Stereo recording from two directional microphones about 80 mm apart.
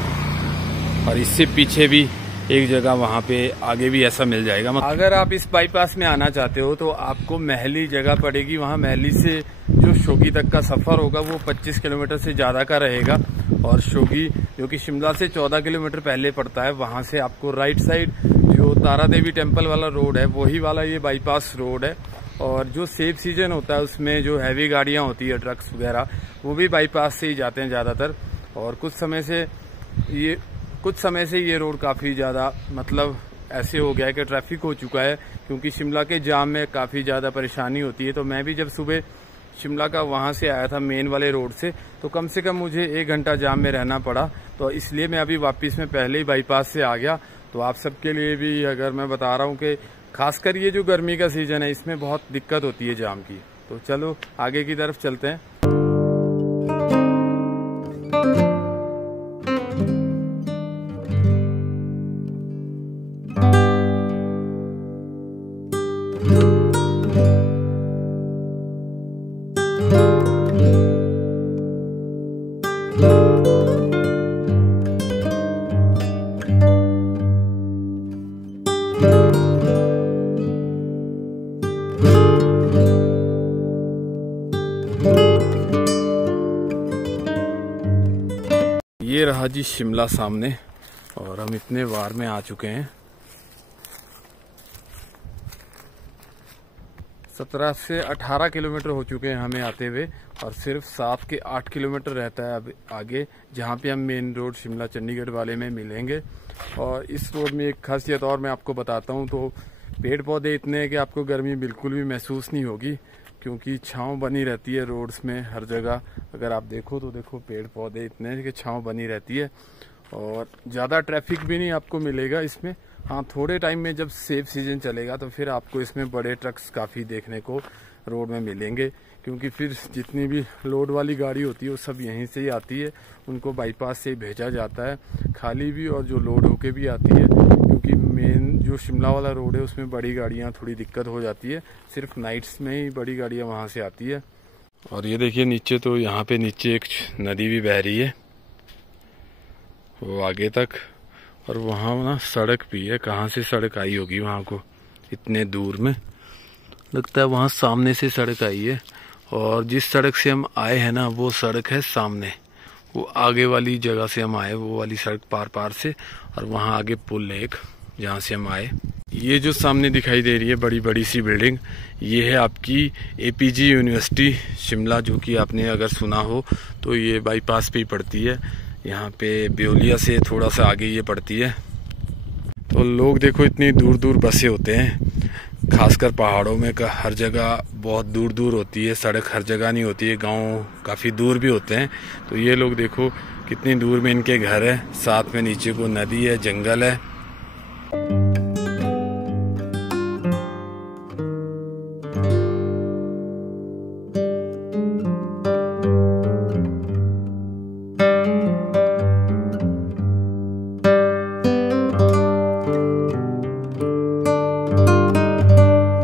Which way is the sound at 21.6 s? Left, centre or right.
Centre.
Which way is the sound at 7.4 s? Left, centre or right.
Left.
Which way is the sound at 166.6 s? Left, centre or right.
Centre.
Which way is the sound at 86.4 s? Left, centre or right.
Centre.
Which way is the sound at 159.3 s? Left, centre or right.
Right.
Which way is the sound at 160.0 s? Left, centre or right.
Centre.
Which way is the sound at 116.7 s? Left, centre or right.
Left.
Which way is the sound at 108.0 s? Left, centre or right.
Left.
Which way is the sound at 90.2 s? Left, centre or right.
Centre.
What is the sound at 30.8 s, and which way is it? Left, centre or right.
Speech, left.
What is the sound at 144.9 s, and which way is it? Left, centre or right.
Speech, centre.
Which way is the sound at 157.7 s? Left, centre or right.
Right.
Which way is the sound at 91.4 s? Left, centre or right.
Centre.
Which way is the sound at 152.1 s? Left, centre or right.
Right.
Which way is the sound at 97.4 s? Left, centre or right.
Left.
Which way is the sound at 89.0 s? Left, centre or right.
Centre.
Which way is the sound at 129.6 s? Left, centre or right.
Left.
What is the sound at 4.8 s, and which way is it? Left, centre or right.
Speech, left.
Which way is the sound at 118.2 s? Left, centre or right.
Centre.